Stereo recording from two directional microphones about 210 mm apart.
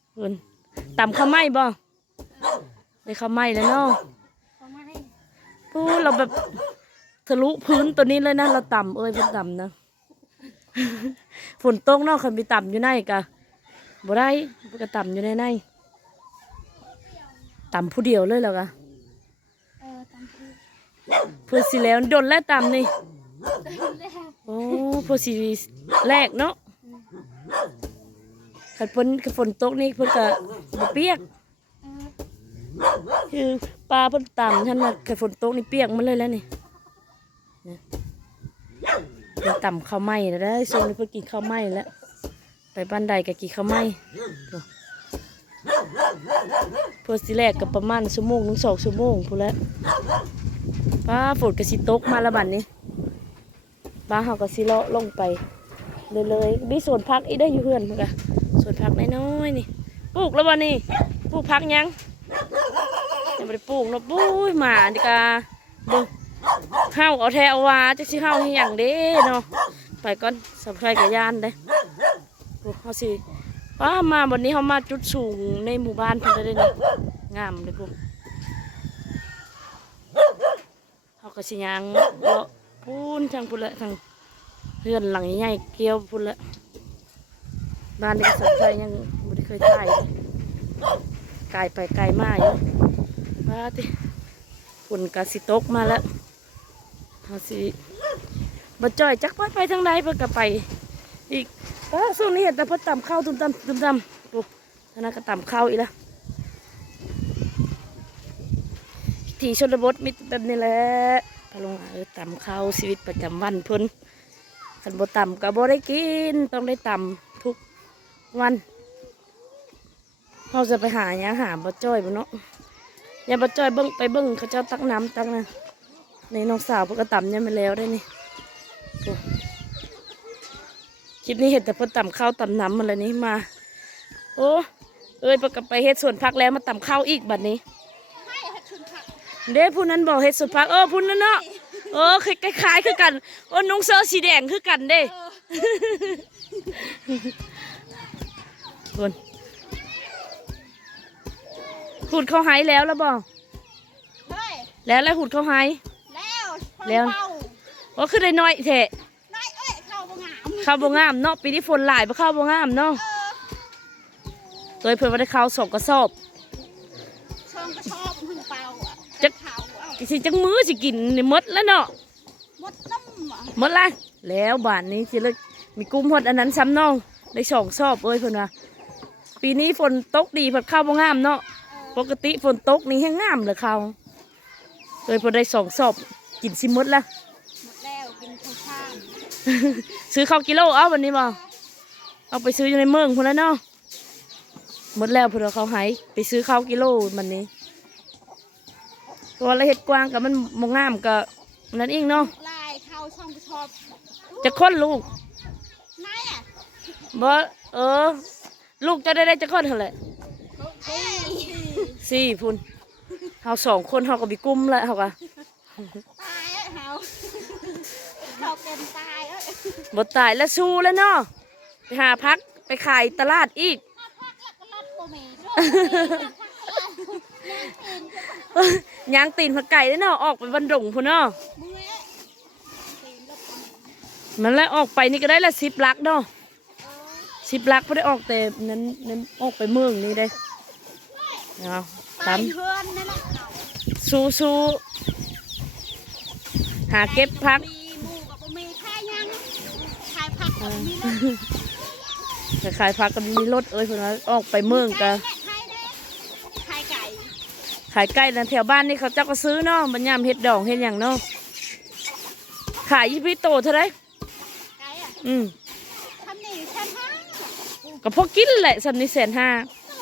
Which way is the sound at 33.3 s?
5° left (ahead or behind).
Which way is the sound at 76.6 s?
25° right (ahead or behind).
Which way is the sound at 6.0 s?
5° right (ahead or behind).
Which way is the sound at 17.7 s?
10° right (ahead or behind).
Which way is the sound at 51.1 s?
5° right (ahead or behind).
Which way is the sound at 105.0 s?
5° right (ahead or behind).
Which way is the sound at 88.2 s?
45° right (ahead or behind).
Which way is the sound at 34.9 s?
10° right (ahead or behind).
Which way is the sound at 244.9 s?
30° right (ahead or behind).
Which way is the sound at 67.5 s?
5° right (ahead or behind).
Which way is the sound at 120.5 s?
20° right (ahead or behind).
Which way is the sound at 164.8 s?
5° right (ahead or behind).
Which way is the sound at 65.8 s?
35° right (ahead or behind).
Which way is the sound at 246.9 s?
5° right (ahead or behind).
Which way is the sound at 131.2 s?
5° right (ahead or behind).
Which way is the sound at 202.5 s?
5° left (ahead or behind).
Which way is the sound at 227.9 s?
10° right (ahead or behind).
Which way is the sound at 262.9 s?
5° right (ahead or behind).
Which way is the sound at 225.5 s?
15° right (ahead or behind).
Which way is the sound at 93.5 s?
Centre (ahead or behind).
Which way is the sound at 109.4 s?
5° right (ahead or behind).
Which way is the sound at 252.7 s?
10° right (ahead or behind).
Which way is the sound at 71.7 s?
50° right (ahead or behind).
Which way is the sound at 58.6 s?
Centre (ahead or behind).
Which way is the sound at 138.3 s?
Centre (ahead or behind).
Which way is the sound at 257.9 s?
10° right (ahead or behind).